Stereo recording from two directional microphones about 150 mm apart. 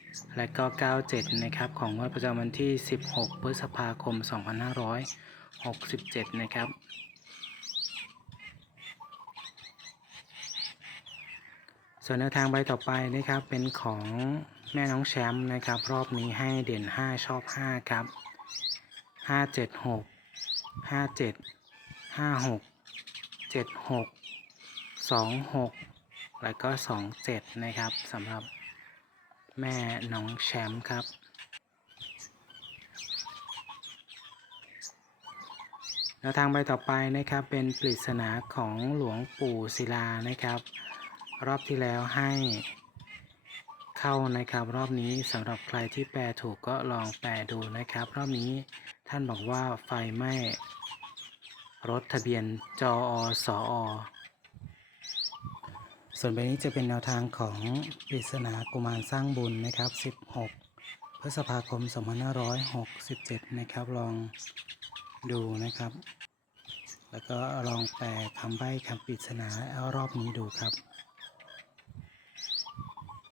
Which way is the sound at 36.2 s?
20° left (ahead or behind).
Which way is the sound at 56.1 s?
15° left (ahead or behind).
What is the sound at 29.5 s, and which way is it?
Speech, 10° left (ahead or behind).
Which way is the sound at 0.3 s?
15° left (ahead or behind).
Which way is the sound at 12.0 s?
15° left (ahead or behind).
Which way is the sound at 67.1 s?
20° left (ahead or behind).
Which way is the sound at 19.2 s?
15° left (ahead or behind).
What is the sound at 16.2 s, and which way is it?
Speech, 15° left (ahead or behind).